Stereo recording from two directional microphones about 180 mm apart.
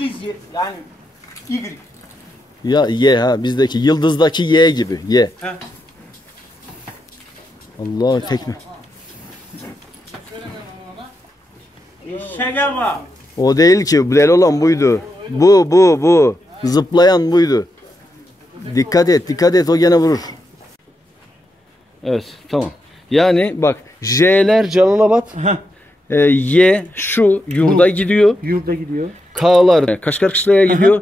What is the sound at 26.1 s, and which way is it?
Speech, 10° left (ahead or behind).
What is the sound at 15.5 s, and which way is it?
A man's voice, 20° left (ahead or behind).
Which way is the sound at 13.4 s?
20° left (ahead or behind).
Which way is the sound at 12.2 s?
10° left (ahead or behind).